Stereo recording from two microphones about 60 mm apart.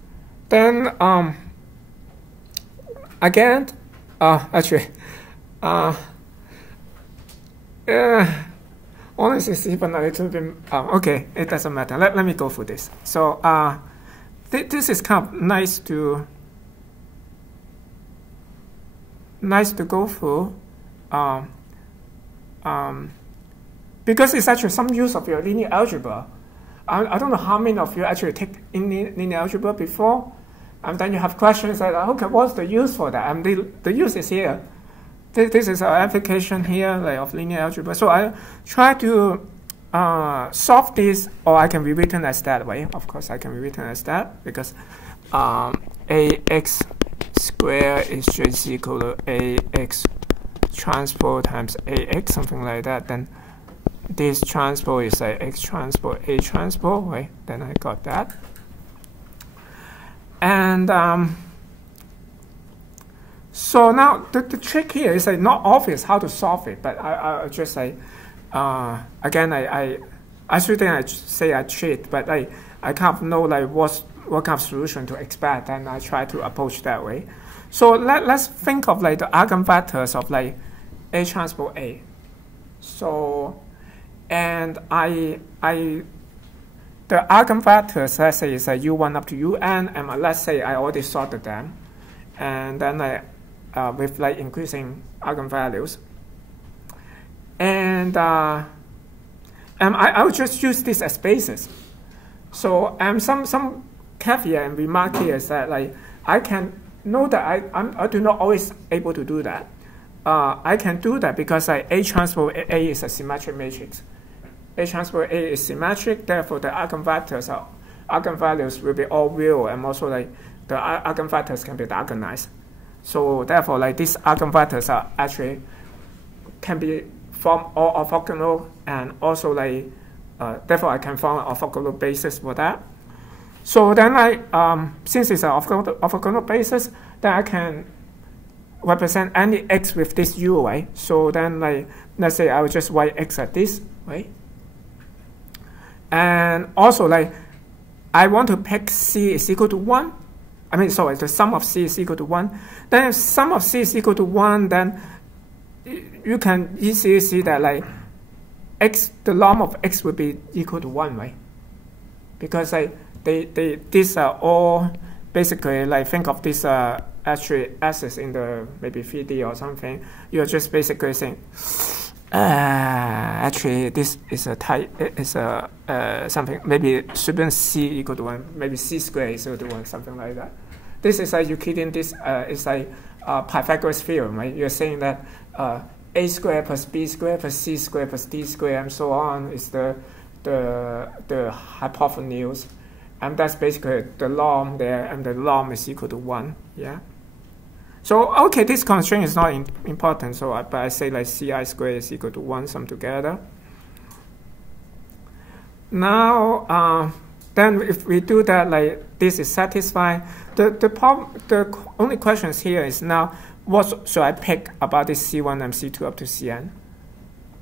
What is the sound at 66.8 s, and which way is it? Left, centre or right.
Speech, right.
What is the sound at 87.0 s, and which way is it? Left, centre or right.
A man's voice, right.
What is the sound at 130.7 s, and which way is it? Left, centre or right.
A woman's voice, centre.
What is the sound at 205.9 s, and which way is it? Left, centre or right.
Speech, centre.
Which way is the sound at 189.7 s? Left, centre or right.
Centre.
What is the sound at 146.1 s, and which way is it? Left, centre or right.
Speech, right.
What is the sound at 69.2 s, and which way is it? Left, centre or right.
Speech, centre.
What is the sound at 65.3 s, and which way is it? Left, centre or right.
Speech, centre.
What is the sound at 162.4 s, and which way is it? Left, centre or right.
Speech, centre.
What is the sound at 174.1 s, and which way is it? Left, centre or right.
Speech, centre.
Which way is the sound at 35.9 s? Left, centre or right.
Centre.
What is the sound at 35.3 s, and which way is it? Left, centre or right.
A woman's voice, centre.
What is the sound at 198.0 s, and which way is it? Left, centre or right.
Speech, centre.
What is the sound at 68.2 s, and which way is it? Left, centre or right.
Speech, centre.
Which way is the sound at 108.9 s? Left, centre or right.
Centre.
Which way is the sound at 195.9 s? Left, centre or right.
Centre.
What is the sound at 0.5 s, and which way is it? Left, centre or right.
Speech, centre.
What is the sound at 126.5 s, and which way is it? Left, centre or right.
Speech, right.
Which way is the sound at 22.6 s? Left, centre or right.
Centre.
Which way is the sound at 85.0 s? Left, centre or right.
Centre.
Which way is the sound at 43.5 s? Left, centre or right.
Centre.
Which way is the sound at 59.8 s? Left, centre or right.
Centre.